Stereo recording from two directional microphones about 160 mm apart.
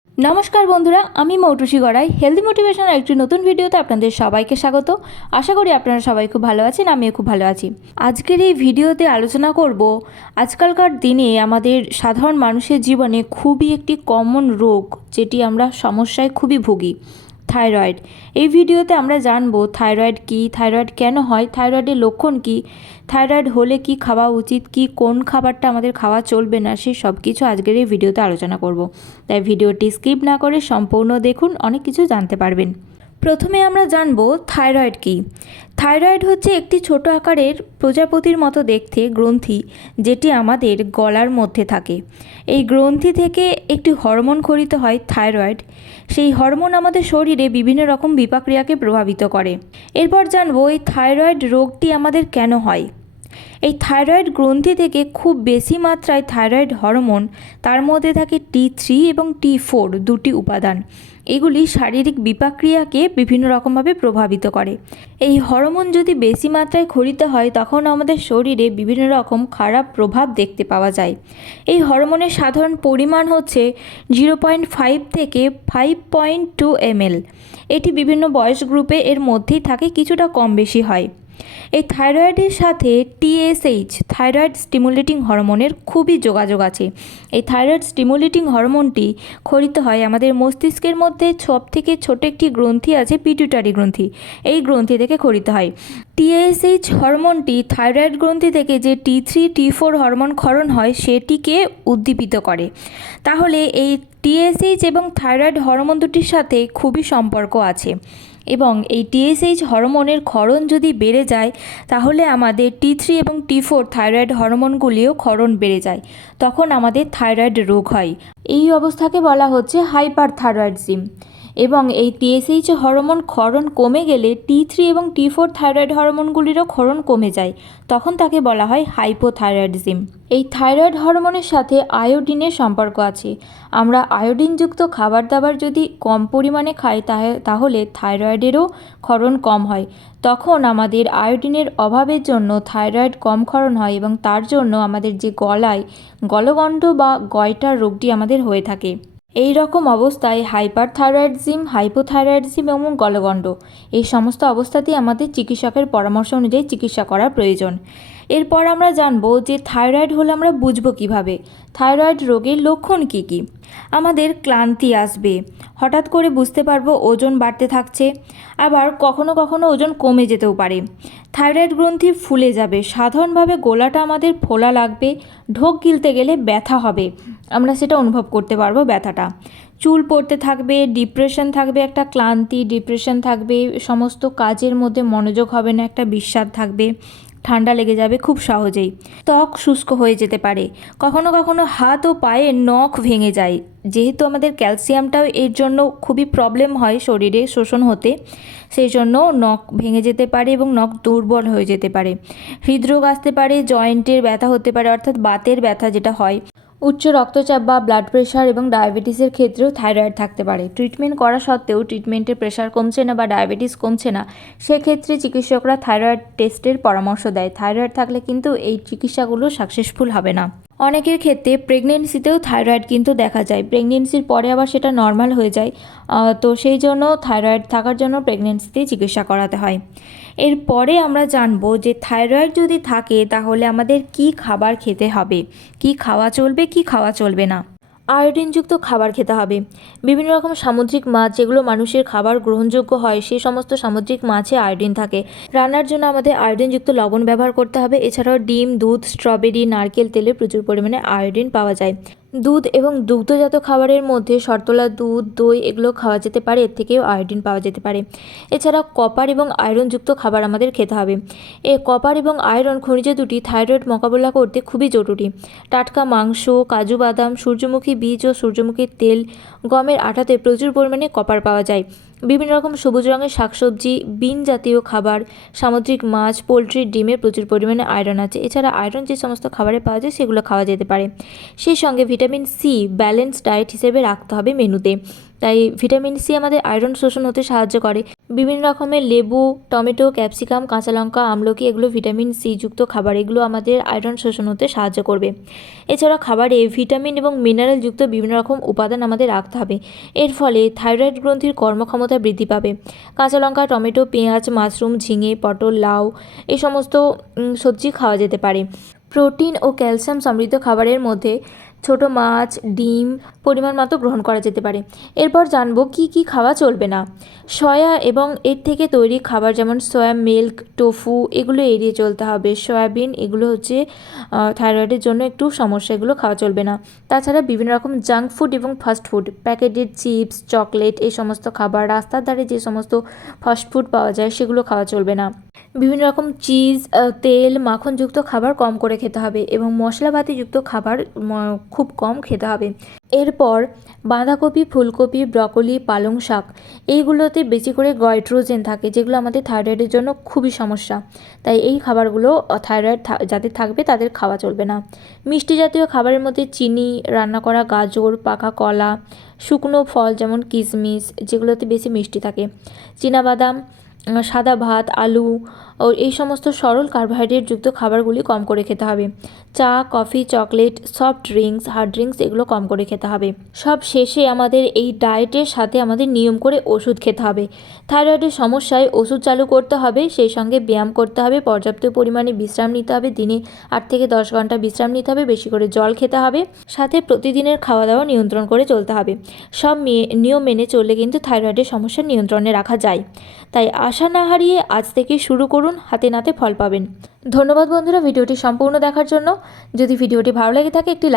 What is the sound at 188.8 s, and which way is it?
A woman's voice, 50° left (ahead or behind).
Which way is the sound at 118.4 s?
30° left (ahead or behind).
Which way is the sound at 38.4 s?
55° left (ahead or behind).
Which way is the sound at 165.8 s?
45° left (ahead or behind).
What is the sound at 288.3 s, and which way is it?
A woman's voice, 25° left (ahead or behind).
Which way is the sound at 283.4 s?
30° left (ahead or behind).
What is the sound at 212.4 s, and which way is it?
A woman's voice, centre (ahead or behind).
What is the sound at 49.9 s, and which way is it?
A woman's voice, 45° left (ahead or behind).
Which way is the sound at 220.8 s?
45° left (ahead or behind).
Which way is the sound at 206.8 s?
30° left (ahead or behind).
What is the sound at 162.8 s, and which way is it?
A woman's voice, 40° left (ahead or behind).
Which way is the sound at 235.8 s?
55° left (ahead or behind).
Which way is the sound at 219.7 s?
60° left (ahead or behind).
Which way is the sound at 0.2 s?
50° left (ahead or behind).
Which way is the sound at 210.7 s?
15° left (ahead or behind).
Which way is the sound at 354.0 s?
25° left (ahead or behind).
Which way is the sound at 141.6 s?
30° left (ahead or behind).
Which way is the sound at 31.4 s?
35° left (ahead or behind).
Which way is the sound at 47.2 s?
50° left (ahead or behind).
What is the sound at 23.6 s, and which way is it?
Speech, 40° left (ahead or behind).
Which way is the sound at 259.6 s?
35° left (ahead or behind).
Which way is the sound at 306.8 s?
25° left (ahead or behind).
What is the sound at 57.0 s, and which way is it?
A woman's voice, 50° left (ahead or behind).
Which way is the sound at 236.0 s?
65° left (ahead or behind).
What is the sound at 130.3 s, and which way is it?
A woman's voice, 30° left (ahead or behind).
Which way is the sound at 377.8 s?
30° left (ahead or behind).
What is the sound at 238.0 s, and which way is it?
A woman's voice, 35° left (ahead or behind).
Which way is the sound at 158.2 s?
55° left (ahead or behind).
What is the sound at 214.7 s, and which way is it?
A woman's voice, 20° left (ahead or behind).